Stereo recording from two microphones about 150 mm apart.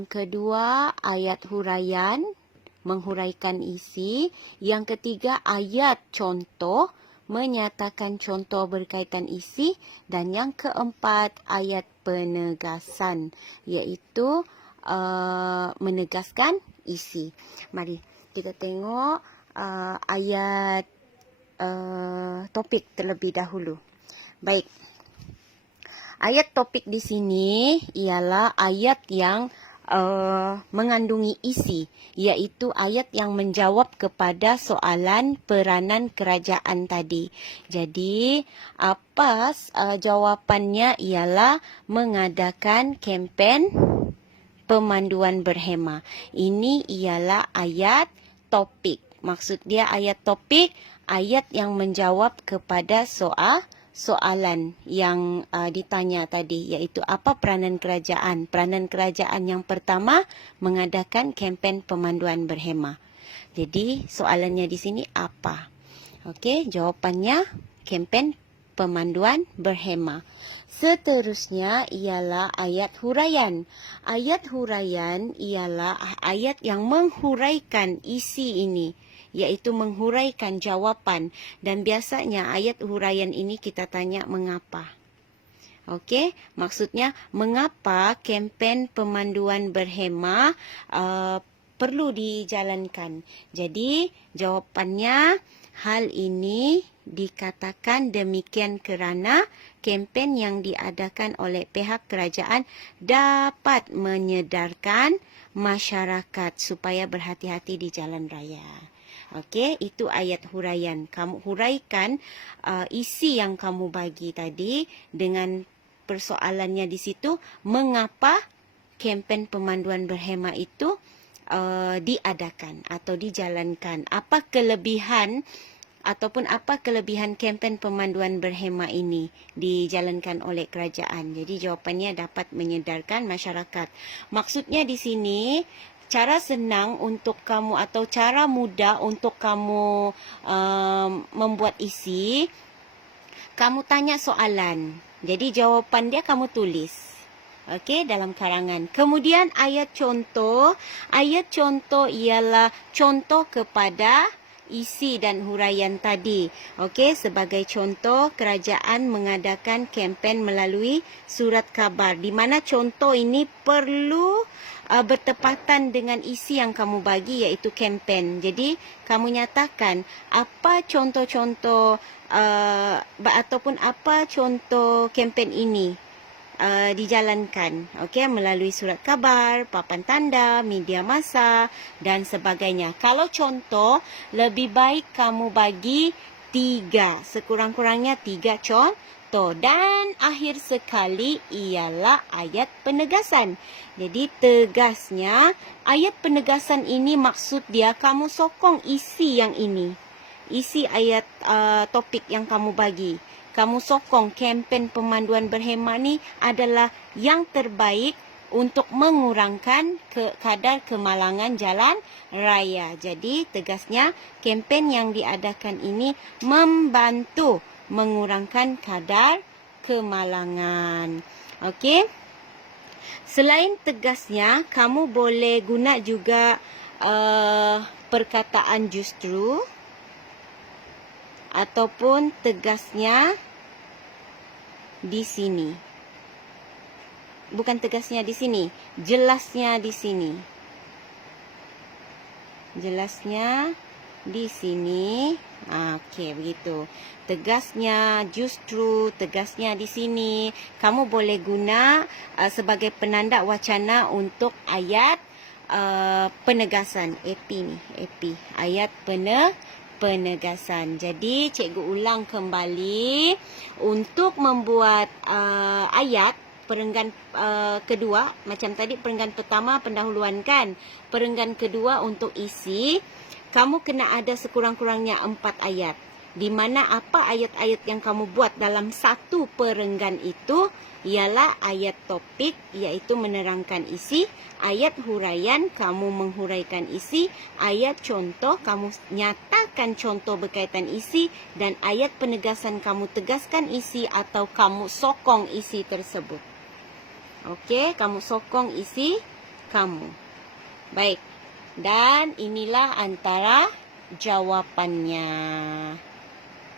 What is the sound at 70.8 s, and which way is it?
A woman's voice, 25° right (ahead or behind).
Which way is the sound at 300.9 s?
40° right (ahead or behind).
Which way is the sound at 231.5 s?
45° right (ahead or behind).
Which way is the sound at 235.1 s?
45° right (ahead or behind).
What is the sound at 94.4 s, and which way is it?
A woman's voice, 55° right (ahead or behind).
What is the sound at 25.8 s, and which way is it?
Speech, 20° right (ahead or behind).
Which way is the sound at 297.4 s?
35° right (ahead or behind).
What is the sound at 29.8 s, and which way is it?
Speech, 10° right (ahead or behind).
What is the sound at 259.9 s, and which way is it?
A woman's voice, 45° right (ahead or behind).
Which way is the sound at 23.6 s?
20° right (ahead or behind).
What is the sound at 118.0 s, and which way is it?
A woman's voice, 55° right (ahead or behind).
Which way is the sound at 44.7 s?
40° right (ahead or behind).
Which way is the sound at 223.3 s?
50° right (ahead or behind).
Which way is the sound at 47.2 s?
40° right (ahead or behind).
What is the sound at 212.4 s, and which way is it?
Speech, 45° right (ahead or behind).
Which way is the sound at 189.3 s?
45° right (ahead or behind).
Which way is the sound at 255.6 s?
60° right (ahead or behind).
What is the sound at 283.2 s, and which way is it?
Speech, 45° right (ahead or behind).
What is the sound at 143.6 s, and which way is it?
Speech, 50° right (ahead or behind).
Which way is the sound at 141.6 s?
45° right (ahead or behind).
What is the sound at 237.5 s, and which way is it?
Speech, 45° right (ahead or behind).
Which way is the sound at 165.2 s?
60° right (ahead or behind).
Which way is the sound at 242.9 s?
45° right (ahead or behind).